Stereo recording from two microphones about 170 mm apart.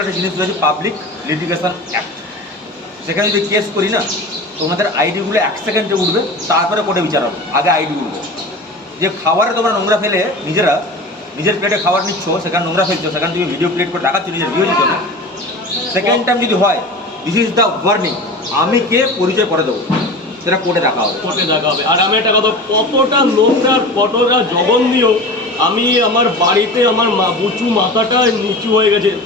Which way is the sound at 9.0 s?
15° right (ahead or behind).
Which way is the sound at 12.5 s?
15° right (ahead or behind).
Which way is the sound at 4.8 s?
20° right (ahead or behind).